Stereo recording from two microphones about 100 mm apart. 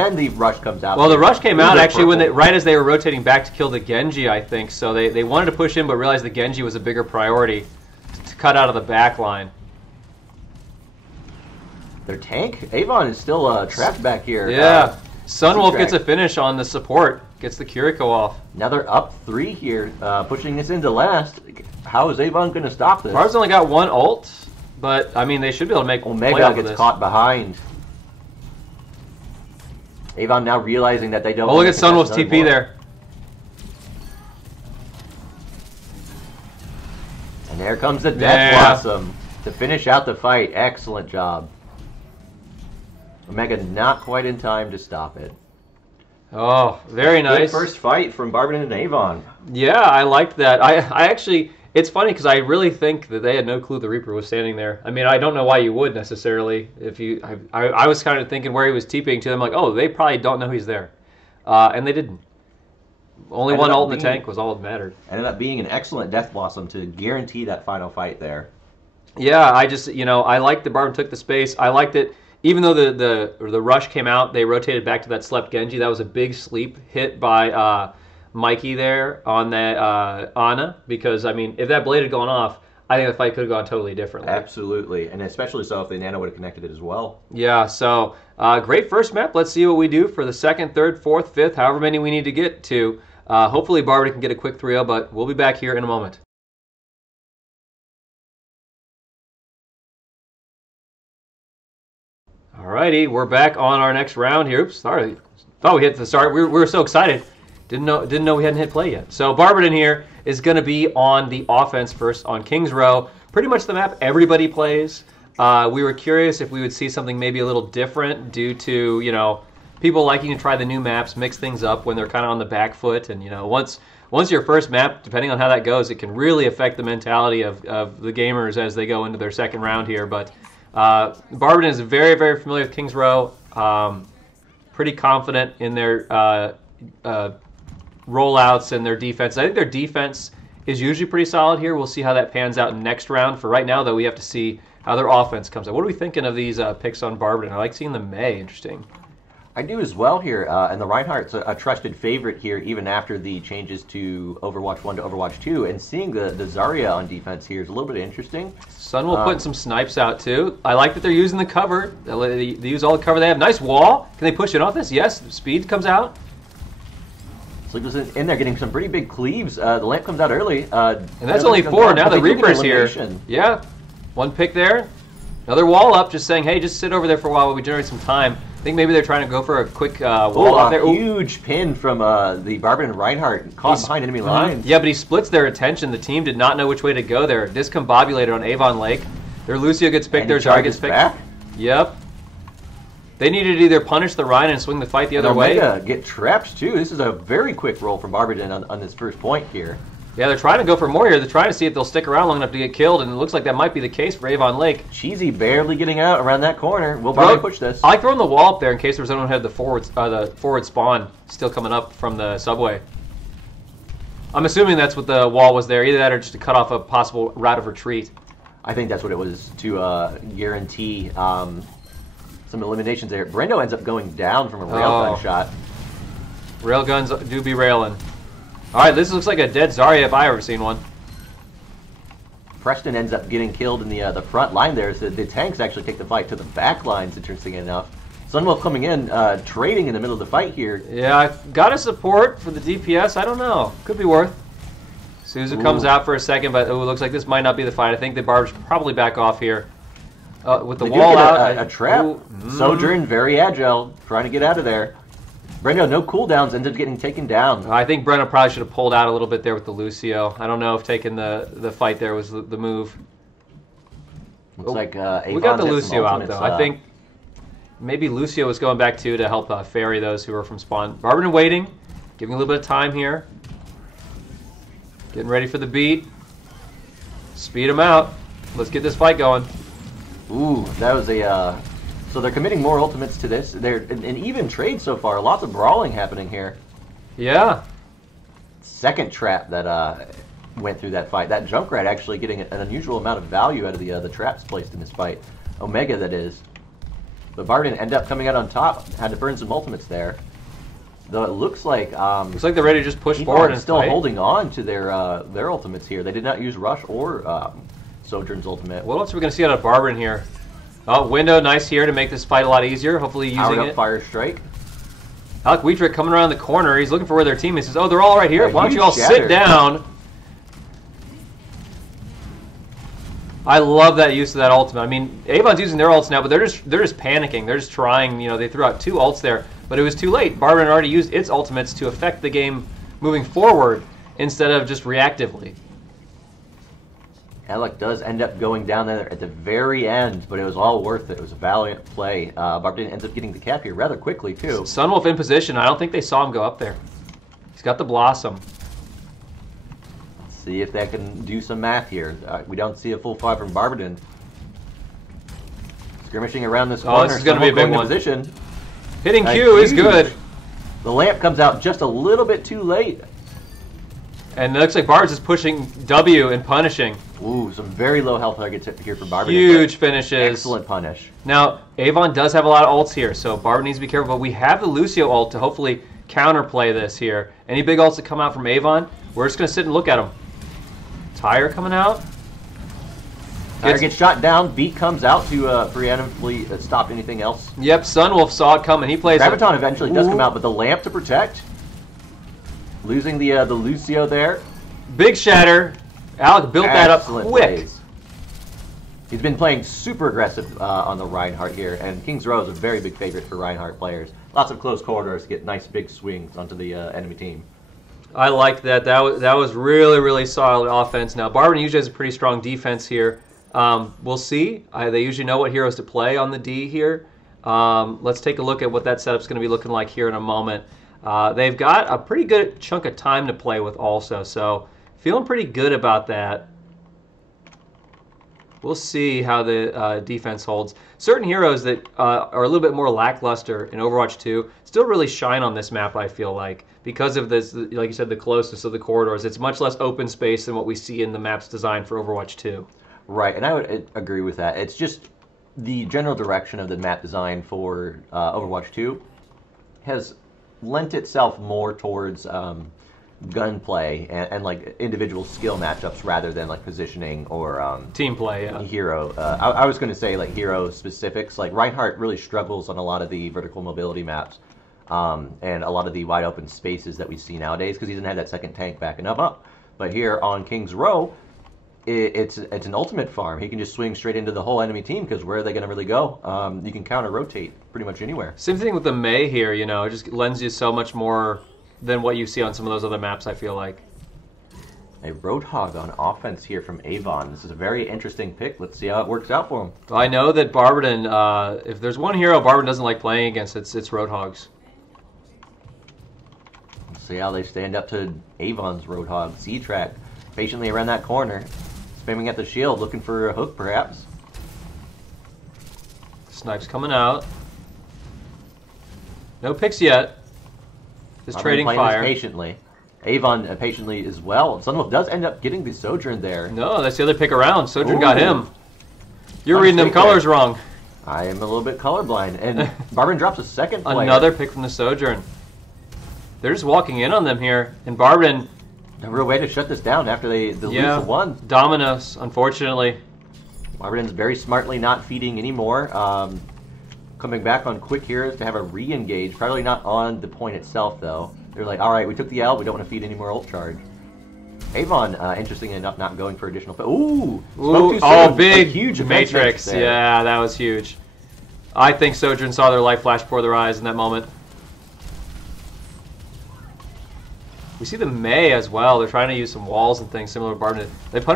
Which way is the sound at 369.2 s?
5° right (ahead or behind).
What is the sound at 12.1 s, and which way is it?
Speech, 20° left (ahead or behind).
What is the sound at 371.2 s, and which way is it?
Speech, 5° right (ahead or behind).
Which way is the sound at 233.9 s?
20° left (ahead or behind).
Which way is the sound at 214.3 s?
5° right (ahead or behind).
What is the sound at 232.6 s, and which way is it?
Speech, 20° left (ahead or behind).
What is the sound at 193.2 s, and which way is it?
Speech, 5° right (ahead or behind).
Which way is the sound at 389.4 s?
20° left (ahead or behind).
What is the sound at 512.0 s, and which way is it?
Speech, 20° left (ahead or behind).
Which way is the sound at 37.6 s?
30° left (ahead or behind).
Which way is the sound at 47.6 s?
20° left (ahead or behind).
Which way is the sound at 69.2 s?
Centre (ahead or behind).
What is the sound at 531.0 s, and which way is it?
Speech, 20° left (ahead or behind).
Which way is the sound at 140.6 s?
5° right (ahead or behind).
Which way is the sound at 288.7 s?
20° left (ahead or behind).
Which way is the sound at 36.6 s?
Centre (ahead or behind).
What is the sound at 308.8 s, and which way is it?
A man's voice, 5° right (ahead or behind).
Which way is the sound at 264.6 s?
20° left (ahead or behind).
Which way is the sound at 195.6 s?
20° left (ahead or behind).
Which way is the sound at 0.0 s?
25° left (ahead or behind).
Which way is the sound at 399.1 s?
20° left (ahead or behind).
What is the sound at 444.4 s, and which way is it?
Speech, 20° left (ahead or behind).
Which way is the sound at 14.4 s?
5° right (ahead or behind).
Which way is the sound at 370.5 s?
25° left (ahead or behind).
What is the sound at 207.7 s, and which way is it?
Speech, 10° right (ahead or behind).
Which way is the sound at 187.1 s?
5° right (ahead or behind).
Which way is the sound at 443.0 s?
20° left (ahead or behind).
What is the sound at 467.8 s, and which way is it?
Speech, 20° left (ahead or behind).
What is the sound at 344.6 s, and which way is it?
Speech, 5° right (ahead or behind).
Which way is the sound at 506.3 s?
Centre (ahead or behind).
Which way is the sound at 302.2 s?
5° right (ahead or behind).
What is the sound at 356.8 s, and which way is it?
Speech, 5° right (ahead or behind).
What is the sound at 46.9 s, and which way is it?
Speech, 5° right (ahead or behind).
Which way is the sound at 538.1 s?
20° left (ahead or behind).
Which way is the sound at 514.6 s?
20° left (ahead or behind).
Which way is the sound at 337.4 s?
20° left (ahead or behind).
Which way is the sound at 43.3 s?
25° left (ahead or behind).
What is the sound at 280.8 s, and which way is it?
Speech, 20° left (ahead or behind).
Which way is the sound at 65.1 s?
30° left (ahead or behind).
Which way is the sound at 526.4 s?
Centre (ahead or behind).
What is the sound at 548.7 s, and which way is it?
Speech, 20° left (ahead or behind).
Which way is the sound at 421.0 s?
Centre (ahead or behind).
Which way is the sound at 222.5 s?
20° left (ahead or behind).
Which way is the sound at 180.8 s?
20° left (ahead or behind).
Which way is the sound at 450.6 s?
25° left (ahead or behind).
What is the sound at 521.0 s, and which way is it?
Speech, 25° left (ahead or behind).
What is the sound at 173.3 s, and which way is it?
Speech, 5° right (ahead or behind).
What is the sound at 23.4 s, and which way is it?
Speech, 5° right (ahead or behind).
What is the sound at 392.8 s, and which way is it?
Speech, 20° left (ahead or behind).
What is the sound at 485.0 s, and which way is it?
Speech, 25° left (ahead or behind).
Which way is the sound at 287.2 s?
5° right (ahead or behind).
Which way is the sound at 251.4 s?
20° left (ahead or behind).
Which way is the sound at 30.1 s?
20° left (ahead or behind).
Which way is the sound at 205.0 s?
20° left (ahead or behind).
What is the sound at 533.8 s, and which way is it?
Speech, 25° left (ahead or behind).